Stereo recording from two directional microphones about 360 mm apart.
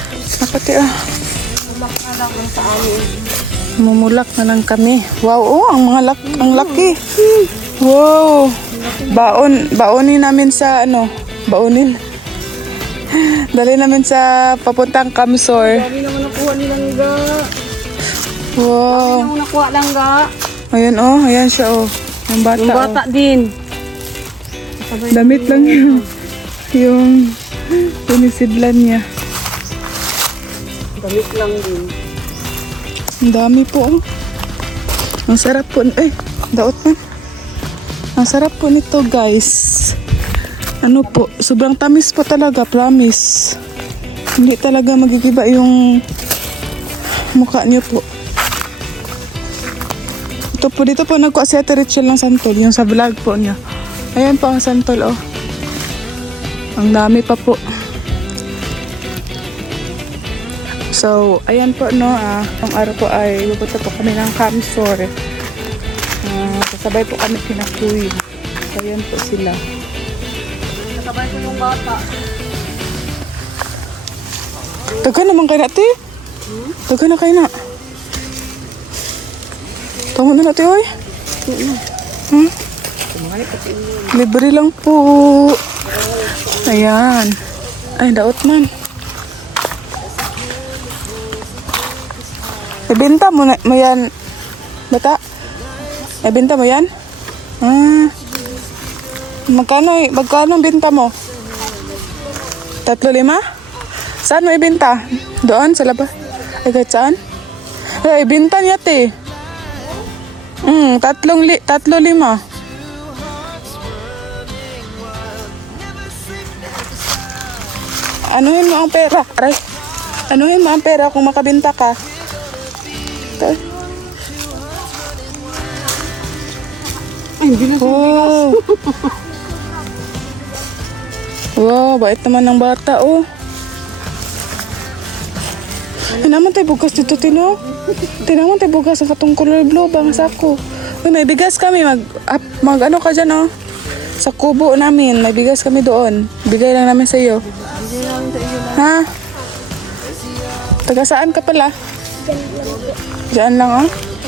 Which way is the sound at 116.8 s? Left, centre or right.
Centre.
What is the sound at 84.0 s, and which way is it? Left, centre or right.
Speech, centre.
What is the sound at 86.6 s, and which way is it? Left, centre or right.
Speech, centre.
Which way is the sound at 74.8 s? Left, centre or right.
Centre.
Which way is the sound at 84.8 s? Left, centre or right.
Centre.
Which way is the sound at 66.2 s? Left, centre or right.
Centre.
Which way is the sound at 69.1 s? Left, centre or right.
Centre.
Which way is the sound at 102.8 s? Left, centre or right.
Centre.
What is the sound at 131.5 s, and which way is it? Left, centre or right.
Speech, centre.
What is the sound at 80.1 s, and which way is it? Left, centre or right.
Speech, centre.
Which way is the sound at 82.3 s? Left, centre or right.
Centre.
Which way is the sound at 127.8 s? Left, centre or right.
Centre.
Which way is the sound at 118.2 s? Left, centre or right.
Centre.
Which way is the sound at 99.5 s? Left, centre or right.
Centre.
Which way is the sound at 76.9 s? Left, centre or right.
Centre.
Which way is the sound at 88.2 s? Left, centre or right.
Centre.